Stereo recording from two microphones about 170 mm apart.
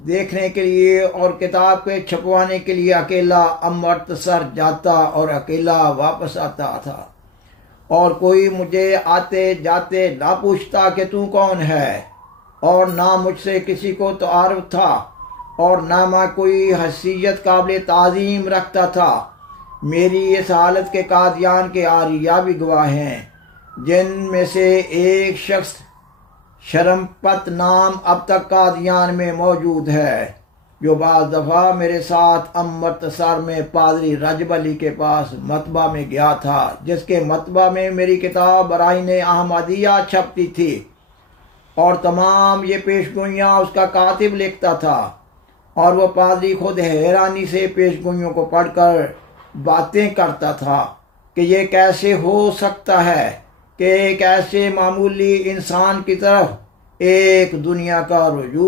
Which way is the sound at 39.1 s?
55° left (ahead or behind).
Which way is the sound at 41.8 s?
55° left (ahead or behind).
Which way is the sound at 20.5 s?
55° left (ahead or behind).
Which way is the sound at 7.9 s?
55° left (ahead or behind).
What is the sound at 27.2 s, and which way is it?
Speech, 55° left (ahead or behind).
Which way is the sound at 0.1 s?
60° left (ahead or behind).